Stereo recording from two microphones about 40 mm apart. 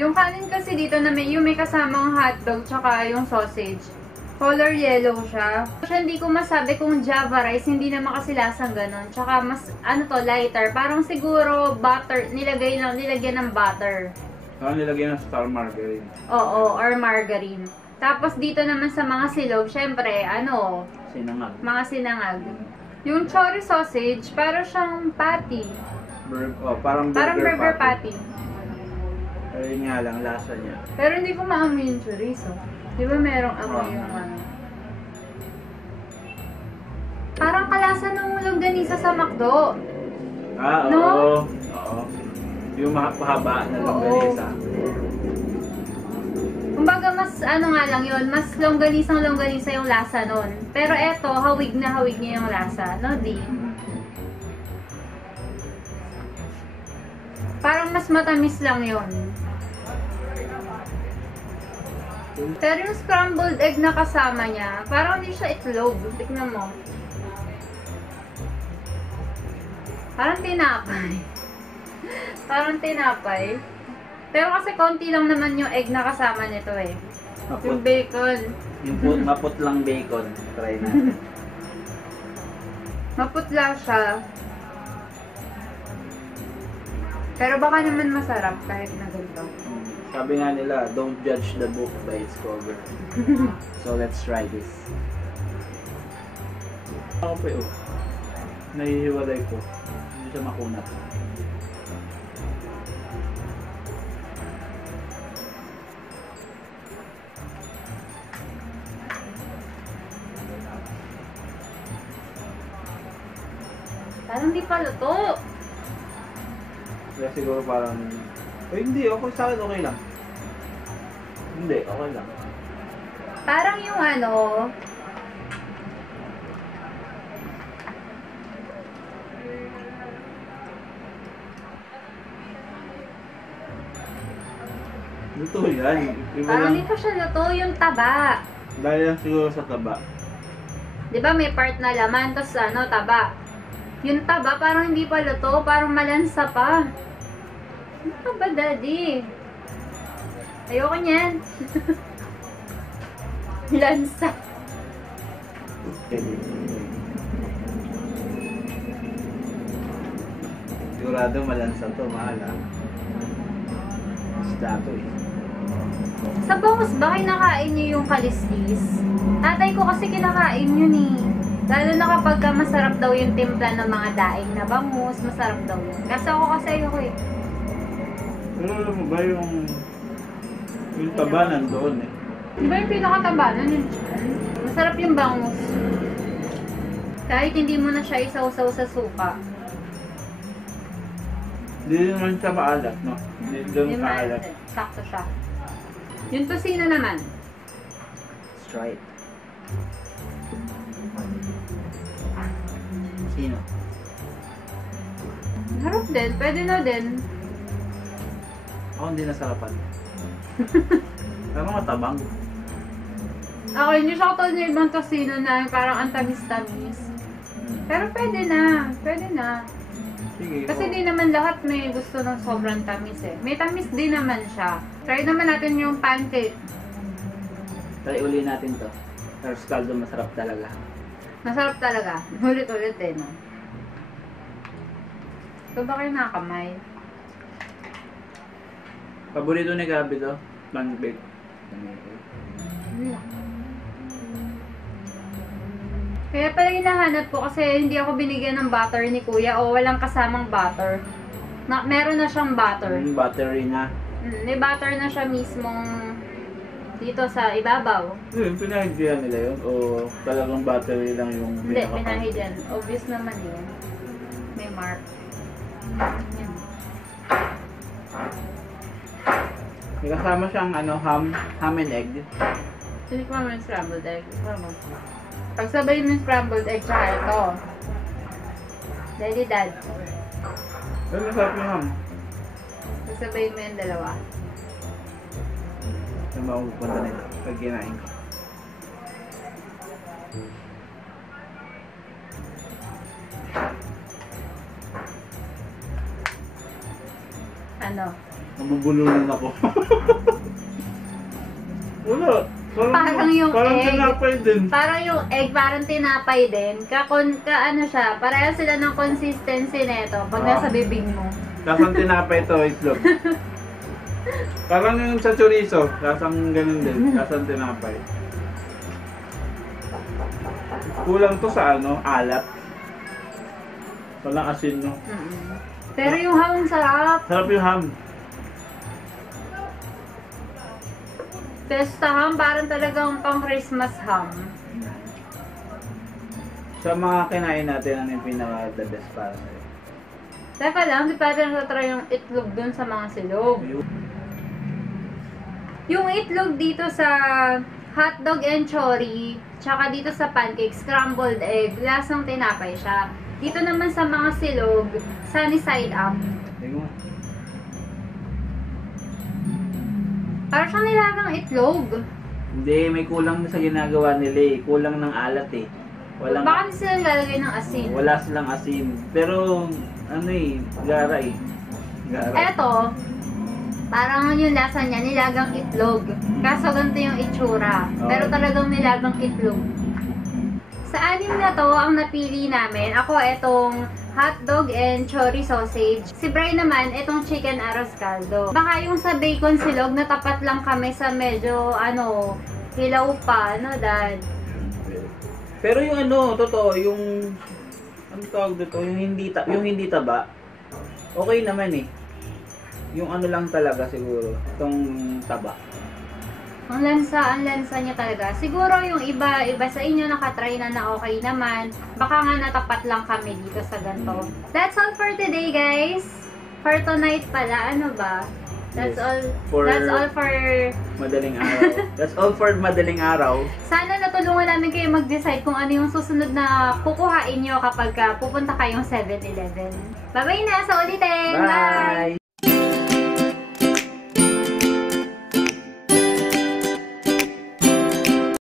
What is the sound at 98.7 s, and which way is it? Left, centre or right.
Speech, centre.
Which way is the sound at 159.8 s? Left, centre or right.
Centre.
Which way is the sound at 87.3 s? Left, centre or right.
Centre.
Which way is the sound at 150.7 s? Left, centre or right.
Centre.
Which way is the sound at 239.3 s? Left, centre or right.
Centre.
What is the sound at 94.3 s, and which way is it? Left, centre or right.
Speech, centre.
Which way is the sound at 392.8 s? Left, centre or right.
Centre.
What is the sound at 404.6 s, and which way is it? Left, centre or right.
A woman's voice, centre.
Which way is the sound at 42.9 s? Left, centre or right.
Centre.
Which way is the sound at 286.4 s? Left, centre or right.
Centre.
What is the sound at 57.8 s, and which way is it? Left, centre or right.
A woman's voice, centre.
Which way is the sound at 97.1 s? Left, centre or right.
Centre.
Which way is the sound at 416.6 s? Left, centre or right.
Centre.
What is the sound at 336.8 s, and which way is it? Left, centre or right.
Speech, centre.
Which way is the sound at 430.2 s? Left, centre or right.
Centre.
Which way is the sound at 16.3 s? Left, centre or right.
Centre.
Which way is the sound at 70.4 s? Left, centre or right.
Centre.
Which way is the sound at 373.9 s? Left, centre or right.
Centre.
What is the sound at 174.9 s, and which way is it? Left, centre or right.
Wind chime, centre.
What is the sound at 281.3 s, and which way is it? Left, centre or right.
Speech, centre.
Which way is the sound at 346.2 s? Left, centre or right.
Centre.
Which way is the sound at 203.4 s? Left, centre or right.
Centre.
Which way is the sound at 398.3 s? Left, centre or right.
Centre.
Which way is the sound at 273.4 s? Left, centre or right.
Centre.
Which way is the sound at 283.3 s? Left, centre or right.
Centre.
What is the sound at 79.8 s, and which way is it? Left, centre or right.
A woman's voice, centre.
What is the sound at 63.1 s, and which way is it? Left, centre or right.
A woman's voice, centre.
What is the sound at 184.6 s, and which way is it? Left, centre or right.
A woman's voice, centre.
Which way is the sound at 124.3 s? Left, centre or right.
Centre.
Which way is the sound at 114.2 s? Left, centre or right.
Centre.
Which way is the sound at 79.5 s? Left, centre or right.
Centre.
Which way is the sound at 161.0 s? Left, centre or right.
Centre.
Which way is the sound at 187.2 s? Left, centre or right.
Centre.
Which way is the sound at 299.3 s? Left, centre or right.
Centre.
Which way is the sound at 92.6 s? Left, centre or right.
Centre.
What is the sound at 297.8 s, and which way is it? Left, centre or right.
Music, centre.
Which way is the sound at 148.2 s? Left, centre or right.
Centre.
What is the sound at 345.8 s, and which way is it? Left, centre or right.
Speech, centre.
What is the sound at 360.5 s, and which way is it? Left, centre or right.
Speech, centre.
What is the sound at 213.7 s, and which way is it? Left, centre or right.
A woman's voice, centre.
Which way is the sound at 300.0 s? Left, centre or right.
Centre.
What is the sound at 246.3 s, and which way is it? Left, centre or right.
A woman's voice, centre.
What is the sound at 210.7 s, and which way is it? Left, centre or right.
A woman's voice, centre.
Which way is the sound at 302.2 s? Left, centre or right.
Centre.